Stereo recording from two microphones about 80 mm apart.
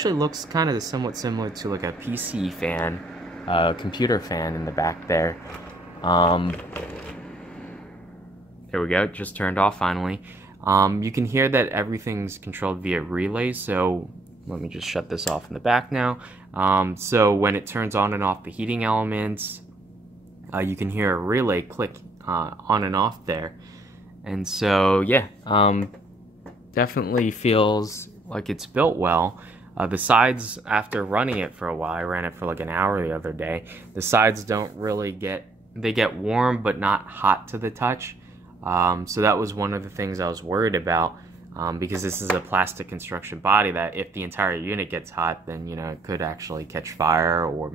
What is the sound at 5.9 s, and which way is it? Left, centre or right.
Speech, left.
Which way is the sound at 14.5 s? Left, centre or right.
Centre.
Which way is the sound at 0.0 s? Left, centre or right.
Right.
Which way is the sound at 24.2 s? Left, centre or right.
Centre.